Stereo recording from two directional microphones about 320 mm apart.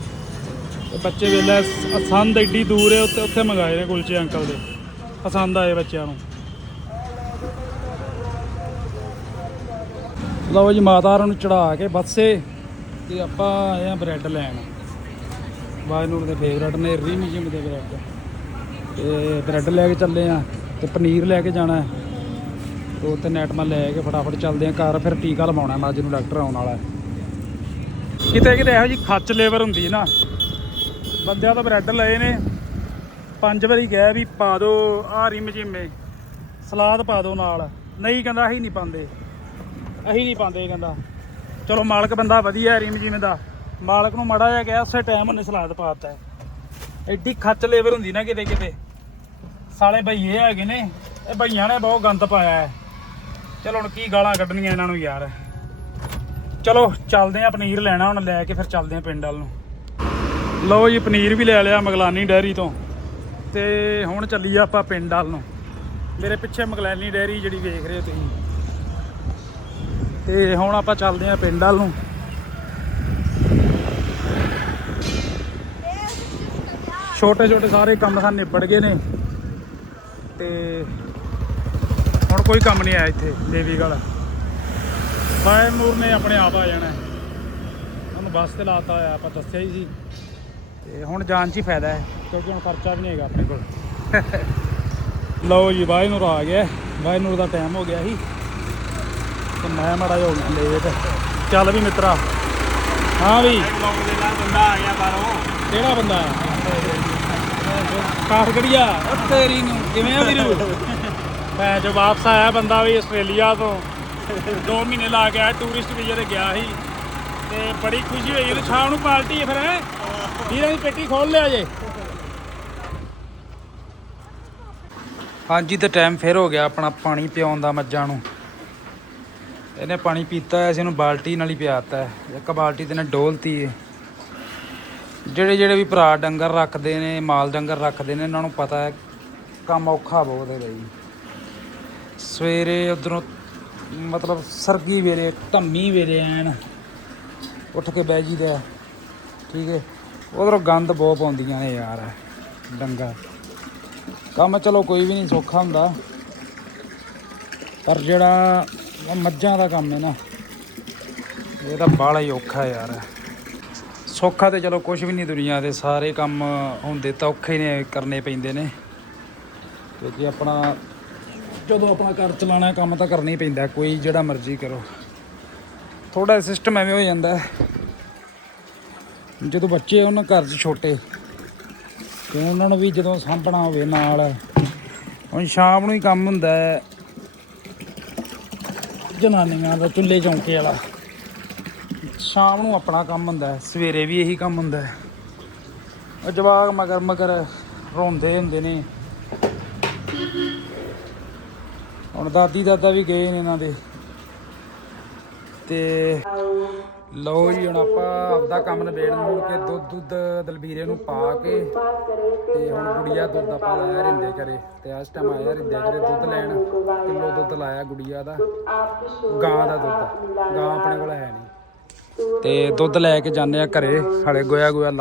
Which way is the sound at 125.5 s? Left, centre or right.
Centre.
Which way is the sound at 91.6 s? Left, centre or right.
Centre.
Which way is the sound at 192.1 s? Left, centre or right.
Centre.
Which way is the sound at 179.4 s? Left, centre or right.
Centre.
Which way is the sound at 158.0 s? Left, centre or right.
Centre.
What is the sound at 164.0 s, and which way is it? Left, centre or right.
Speech, centre.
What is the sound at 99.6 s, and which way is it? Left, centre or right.
Speech, centre.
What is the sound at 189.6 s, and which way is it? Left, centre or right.
Speech, left.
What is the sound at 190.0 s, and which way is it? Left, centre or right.
Speech, centre.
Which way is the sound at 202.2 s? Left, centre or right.
Centre.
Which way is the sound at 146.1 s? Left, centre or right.
Left.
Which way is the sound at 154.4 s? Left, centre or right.
Centre.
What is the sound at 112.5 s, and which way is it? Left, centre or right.
Speech, centre.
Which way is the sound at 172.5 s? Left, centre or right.
Centre.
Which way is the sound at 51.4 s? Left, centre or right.
Centre.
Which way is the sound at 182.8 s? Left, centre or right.
Centre.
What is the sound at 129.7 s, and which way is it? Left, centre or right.
Speech, centre.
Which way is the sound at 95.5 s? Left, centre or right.
Centre.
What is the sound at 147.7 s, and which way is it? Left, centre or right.
Speech, centre.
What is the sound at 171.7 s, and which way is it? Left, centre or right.
Speech, left.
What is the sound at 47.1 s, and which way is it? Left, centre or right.
Speech, centre.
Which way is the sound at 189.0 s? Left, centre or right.
Centre.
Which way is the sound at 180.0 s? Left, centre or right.
Centre.